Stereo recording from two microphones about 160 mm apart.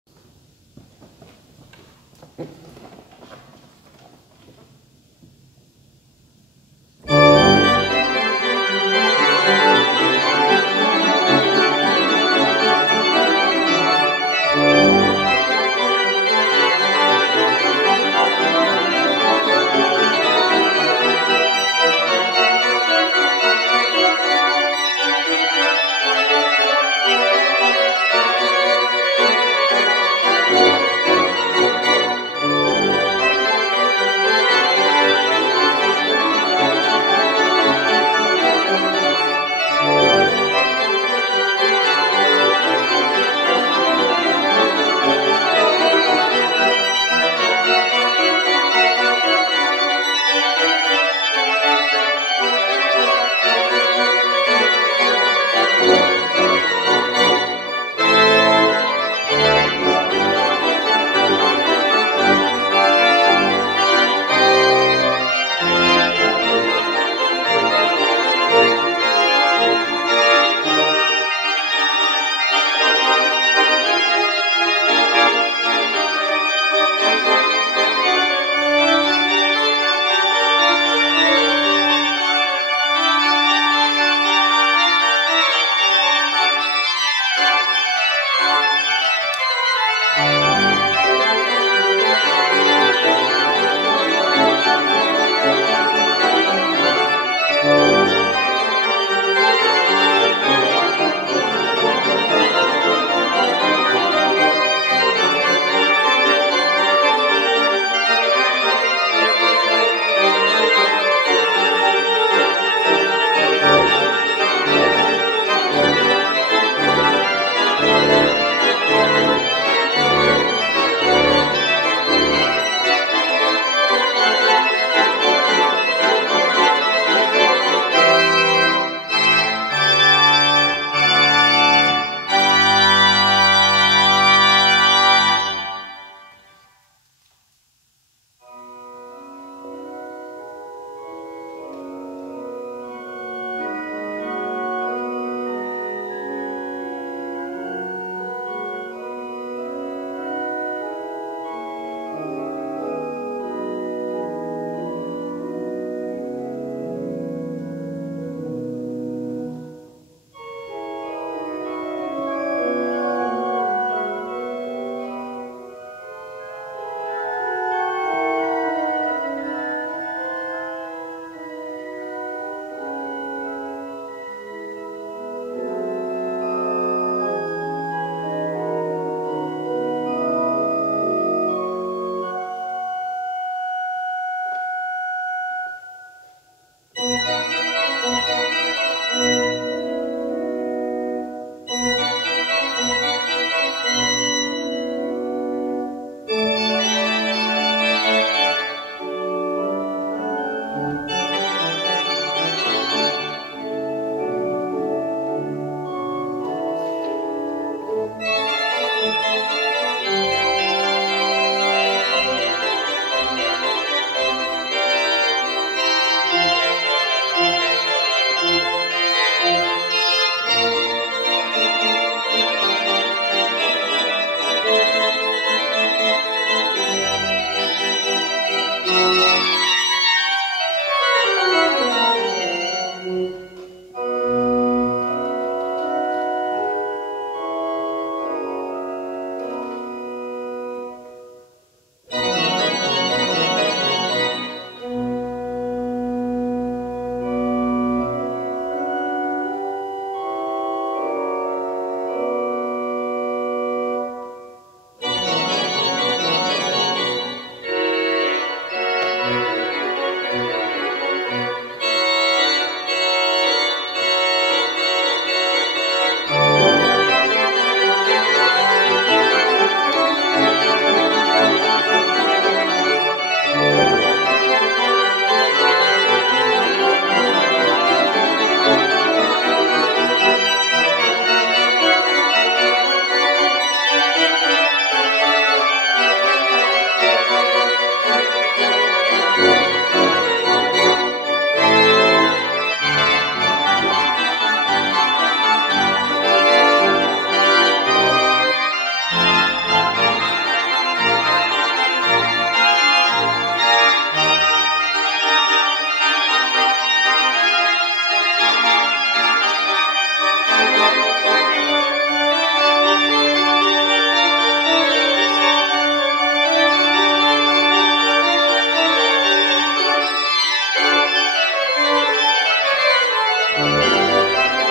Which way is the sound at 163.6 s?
45° right (ahead or behind).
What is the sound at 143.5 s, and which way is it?
Organ, 55° right (ahead or behind).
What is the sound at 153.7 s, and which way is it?
Organ, 50° right (ahead or behind).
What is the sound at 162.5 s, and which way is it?
Organ, 55° right (ahead or behind).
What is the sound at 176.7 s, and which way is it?
Music, 55° right (ahead or behind).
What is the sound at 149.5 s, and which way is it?
Music, 50° right (ahead or behind).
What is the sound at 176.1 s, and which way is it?
Organ, 65° right (ahead or behind).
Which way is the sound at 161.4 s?
55° right (ahead or behind).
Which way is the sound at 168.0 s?
55° right (ahead or behind).